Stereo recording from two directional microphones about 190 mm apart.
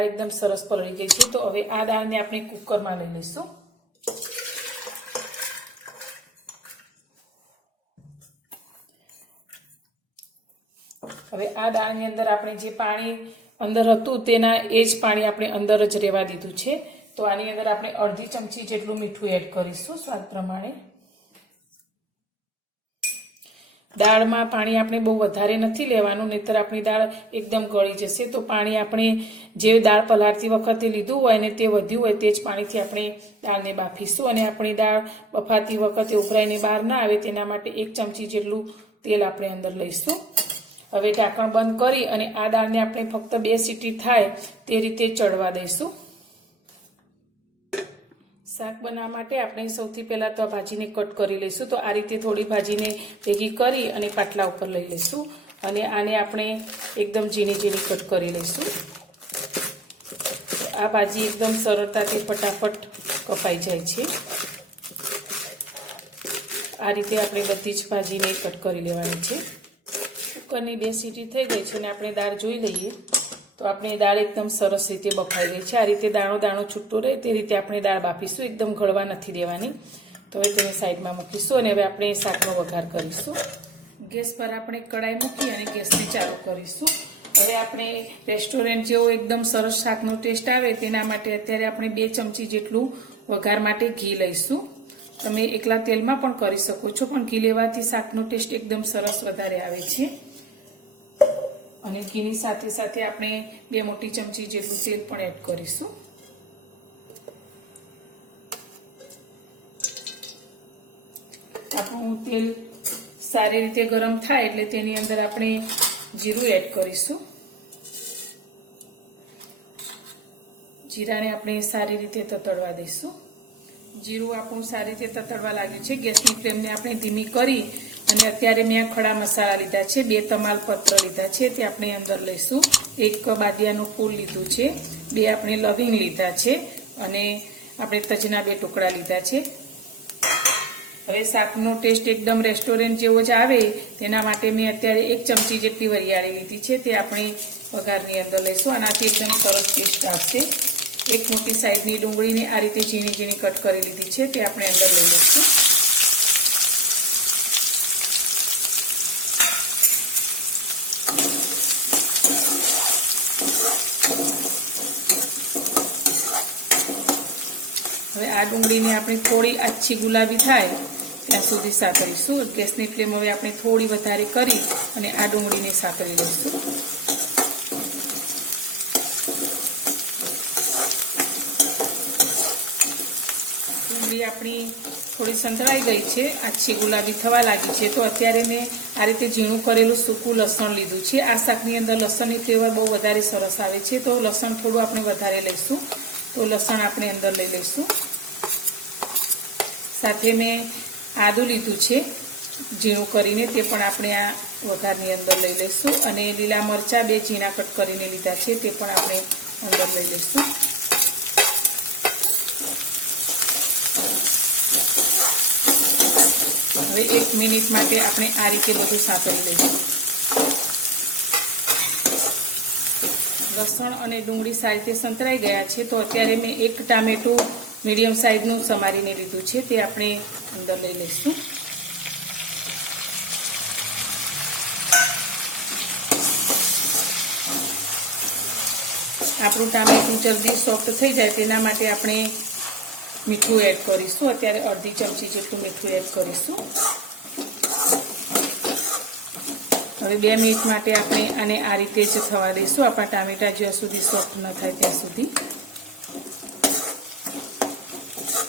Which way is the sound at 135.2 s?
55° right (ahead or behind).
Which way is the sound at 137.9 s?
55° right (ahead or behind).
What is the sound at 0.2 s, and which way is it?
Speech, 20° right (ahead or behind).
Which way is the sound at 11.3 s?
20° right (ahead or behind).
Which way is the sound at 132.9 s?
55° right (ahead or behind).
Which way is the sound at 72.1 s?
25° right (ahead or behind).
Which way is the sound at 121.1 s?
50° right (ahead or behind).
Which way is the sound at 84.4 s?
55° right (ahead or behind).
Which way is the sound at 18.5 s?
20° right (ahead or behind).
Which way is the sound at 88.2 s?
55° right (ahead or behind).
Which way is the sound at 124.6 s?
55° right (ahead or behind).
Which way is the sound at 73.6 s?
30° right (ahead or behind).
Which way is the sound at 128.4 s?
55° right (ahead or behind).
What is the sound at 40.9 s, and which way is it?
A woman's voice, 25° right (ahead or behind).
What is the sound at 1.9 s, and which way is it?
Speech, 35° right (ahead or behind).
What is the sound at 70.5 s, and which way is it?
A woman's voice, 30° right (ahead or behind).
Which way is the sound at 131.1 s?
55° right (ahead or behind).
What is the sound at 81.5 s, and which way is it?
A woman's voice, 25° right (ahead or behind).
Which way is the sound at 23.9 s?
30° right (ahead or behind).